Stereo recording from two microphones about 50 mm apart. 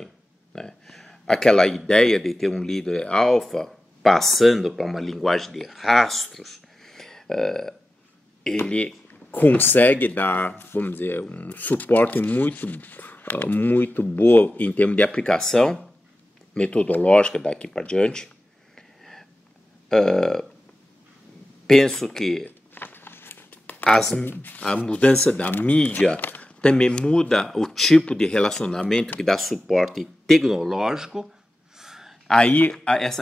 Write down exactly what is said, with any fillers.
né? Aquela ideia de ter um líder alfa passando para uma linguagem de rastros, uh, ele consegue dar, vamos dizer, um suporte muito, uh, muito bom em termos de aplicação metodológica daqui para diante. Uh, penso que as, a mudança da mídia também muda o tipo de relacionamento que dá suporte tecnológico. Aí essa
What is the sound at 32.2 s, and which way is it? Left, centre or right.
Speech, centre.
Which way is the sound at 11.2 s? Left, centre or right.
Left.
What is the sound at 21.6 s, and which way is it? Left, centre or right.
Speech, centre.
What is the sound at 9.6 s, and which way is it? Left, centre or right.
Speech, left.